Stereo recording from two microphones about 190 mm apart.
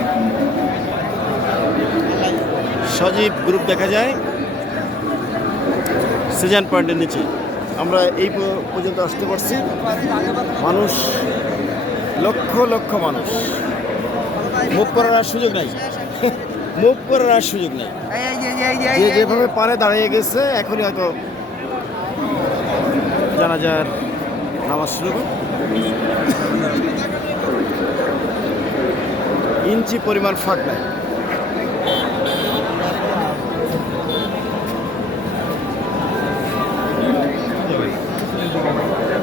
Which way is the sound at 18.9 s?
20° left (ahead or behind).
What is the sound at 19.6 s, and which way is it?
Speech, 15° left (ahead or behind).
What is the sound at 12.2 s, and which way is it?
Speech, 10° left (ahead or behind).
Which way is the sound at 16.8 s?
40° left (ahead or behind).